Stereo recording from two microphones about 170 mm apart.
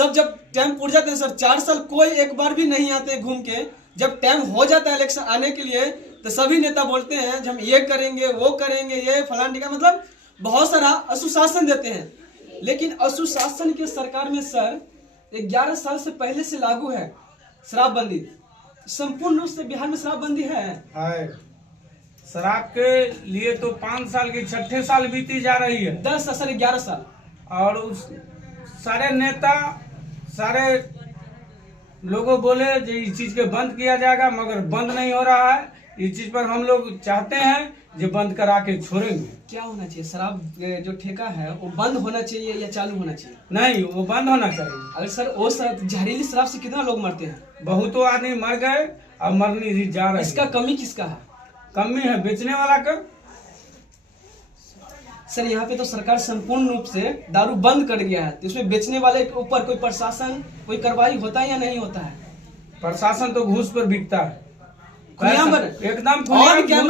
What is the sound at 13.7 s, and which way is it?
Speech, 40° right (ahead or behind).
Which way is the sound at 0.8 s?
45° right (ahead or behind).